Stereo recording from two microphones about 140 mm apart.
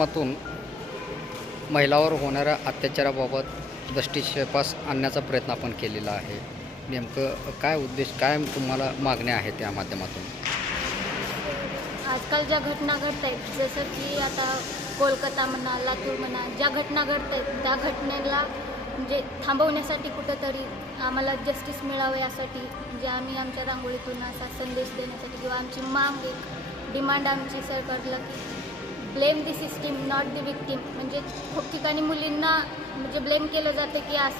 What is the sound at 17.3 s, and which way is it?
A woman's voice, 35° right (ahead or behind).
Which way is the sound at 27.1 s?
35° right (ahead or behind).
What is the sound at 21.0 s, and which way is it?
Speech, 35° right (ahead or behind).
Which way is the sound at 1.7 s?
10° right (ahead or behind).